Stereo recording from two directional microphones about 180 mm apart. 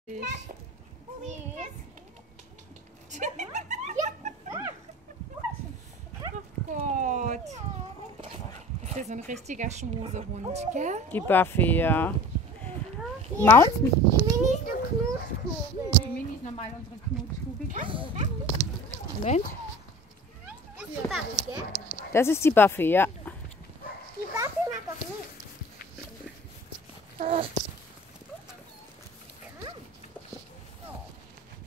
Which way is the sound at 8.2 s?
35° right (ahead or behind).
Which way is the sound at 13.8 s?
15° left (ahead or behind).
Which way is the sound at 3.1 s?
40° right (ahead or behind).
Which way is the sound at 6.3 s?
45° right (ahead or behind).